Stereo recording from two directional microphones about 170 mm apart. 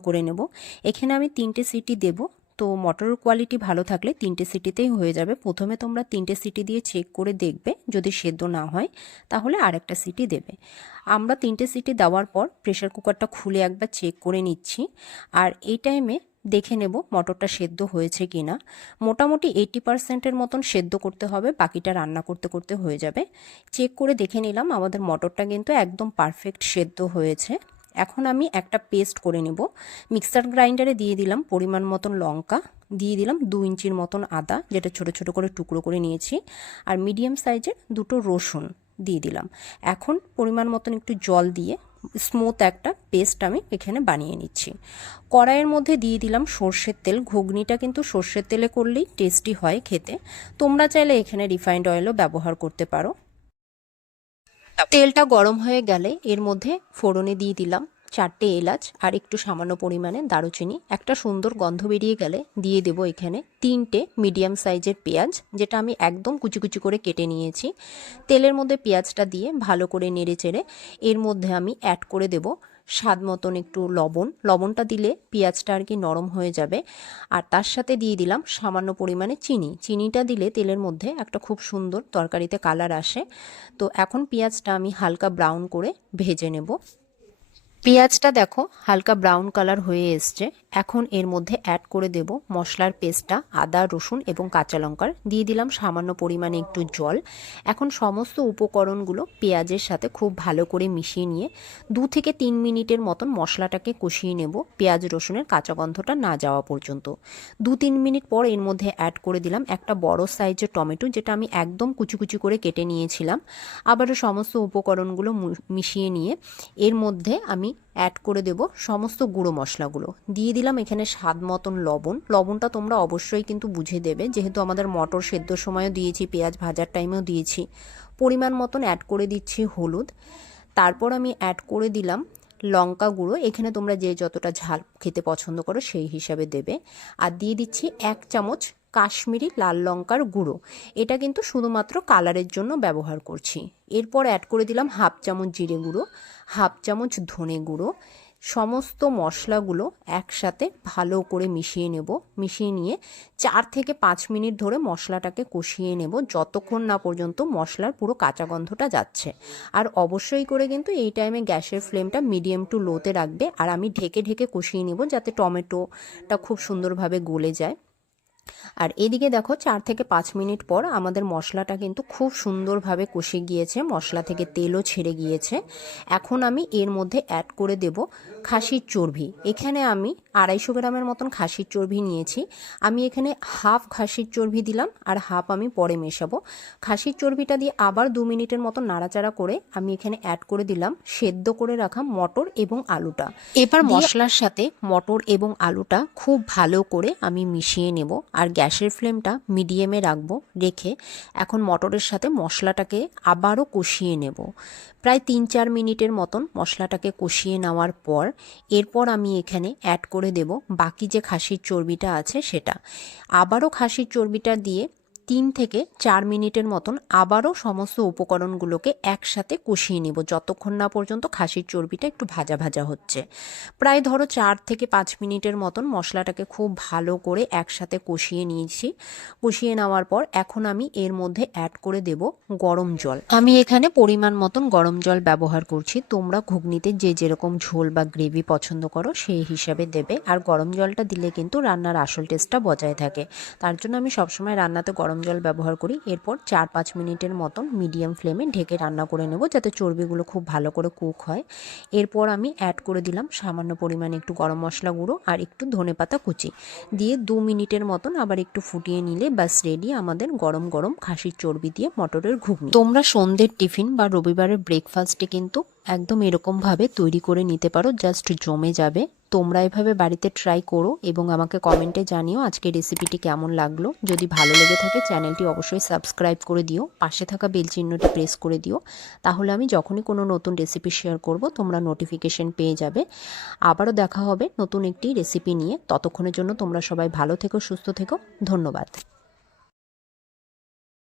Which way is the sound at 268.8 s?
40° left (ahead or behind).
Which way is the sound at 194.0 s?
40° left (ahead or behind).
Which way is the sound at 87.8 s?
50° left (ahead or behind).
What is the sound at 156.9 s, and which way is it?
Speech, 20° left (ahead or behind).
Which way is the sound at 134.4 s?
25° left (ahead or behind).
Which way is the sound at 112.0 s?
25° left (ahead or behind).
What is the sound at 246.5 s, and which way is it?
Speech, 40° left (ahead or behind).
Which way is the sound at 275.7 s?
30° left (ahead or behind).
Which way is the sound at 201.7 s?
25° left (ahead or behind).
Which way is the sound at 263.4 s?
55° left (ahead or behind).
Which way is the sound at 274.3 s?
Centre (ahead or behind).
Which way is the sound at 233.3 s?
60° left (ahead or behind).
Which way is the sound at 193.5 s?
50° left (ahead or behind).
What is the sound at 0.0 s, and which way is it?
Speech, 35° left (ahead or behind).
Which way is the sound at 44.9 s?
35° left (ahead or behind).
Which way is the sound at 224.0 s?
25° left (ahead or behind).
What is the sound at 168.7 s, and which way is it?
Speech, 25° left (ahead or behind).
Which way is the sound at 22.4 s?
30° left (ahead or behind).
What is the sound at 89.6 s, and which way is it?
A woman's voice, 30° left (ahead or behind).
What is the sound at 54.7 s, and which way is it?
A woman's voice, 60° left (ahead or behind).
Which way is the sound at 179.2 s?
25° left (ahead or behind).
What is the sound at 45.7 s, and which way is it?
A woman's voice, 30° left (ahead or behind).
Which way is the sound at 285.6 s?
35° left (ahead or behind).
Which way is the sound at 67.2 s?
35° left (ahead or behind).